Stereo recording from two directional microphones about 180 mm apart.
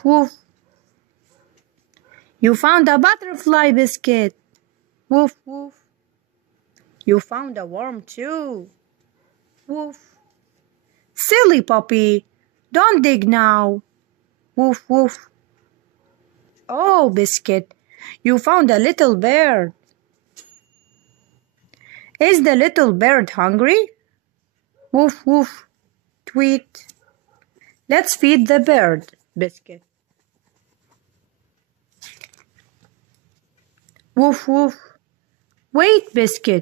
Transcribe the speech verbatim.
Woof. You found a butterfly biscuit. Woof, woof. You found a worm too. Woof. Silly puppy, don't dig now. Woof, woof. Oh, Biscuit, you found a little bird. Is the little bird hungry? Woof, woof. Tweet. Let's feed the bird, Biscuit. Woof, woof. Wait, Biscuit.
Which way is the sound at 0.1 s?
20° right (ahead or behind).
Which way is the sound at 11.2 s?
20° right (ahead or behind).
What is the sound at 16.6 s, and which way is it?
A woman's voice, 15° right (ahead or behind).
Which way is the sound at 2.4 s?
15° right (ahead or behind).